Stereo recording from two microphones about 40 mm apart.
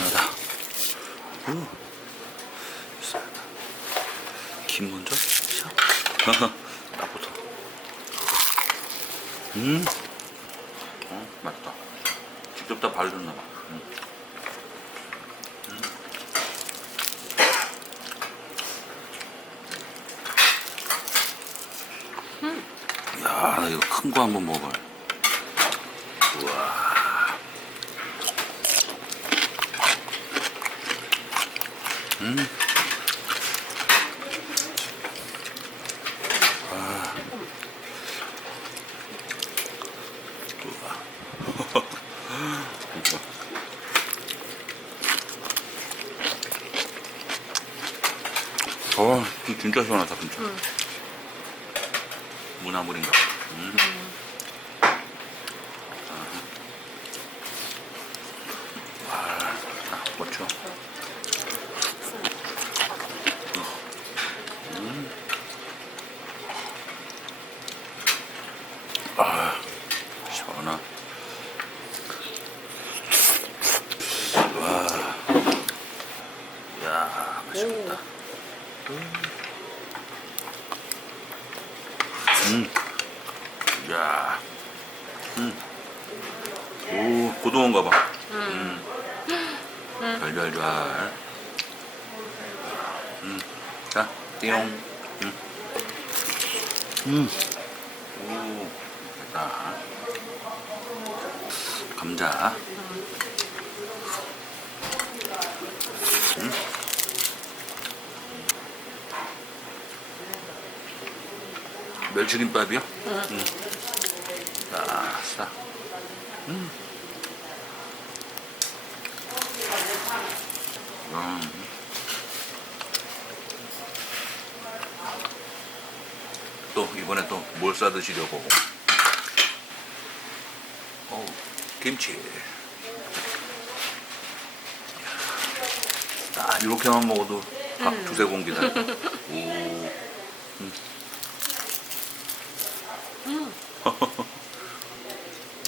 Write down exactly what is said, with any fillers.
오, 김 먼저 샥. 나부터. 음, 어, 맛있다. 직접 다 바르나 봐. 음. 음. 음. 야, 나 이거 큰 거 한번 먹어봐요. 우와. 음. 아. 우와. 어, 진짜 시원하다, 진짜. 응. 무나물인가 봐. 음. 음. 아, 아, 고추. 음. 아, 시원하. 와. 야, 맛있겠다. 음. 야. 음. 오, 고등어인가 봐. 음. 음. 달달달. 음. 자, 띠용. 음. 음. 오, 됐다. 감자. 음. 멸치김밥이요? 응. 응. 아싸. 음. 음. 또 이번에 또 뭘 싸 드시려고? 어, 김치. 아, 이렇게만 먹어도 밥 음. 두세 공기다. 오. 음. 음.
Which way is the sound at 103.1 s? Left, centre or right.
Centre.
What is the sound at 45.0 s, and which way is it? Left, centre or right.
Walk, right.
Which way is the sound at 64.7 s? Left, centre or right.
Centre.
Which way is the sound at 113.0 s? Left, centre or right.
Centre.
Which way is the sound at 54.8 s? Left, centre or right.
Right.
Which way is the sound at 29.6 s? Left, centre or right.
Centre.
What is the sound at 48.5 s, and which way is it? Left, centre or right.
Speech, centre.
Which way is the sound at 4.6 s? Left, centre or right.
Centre.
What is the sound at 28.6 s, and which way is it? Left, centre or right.
Shuffling cards, right.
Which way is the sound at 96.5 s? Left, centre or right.
Right.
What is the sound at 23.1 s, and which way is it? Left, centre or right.
Speech, centre.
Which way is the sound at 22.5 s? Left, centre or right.
Centre.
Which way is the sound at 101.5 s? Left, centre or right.
Centre.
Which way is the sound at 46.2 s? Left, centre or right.
Right.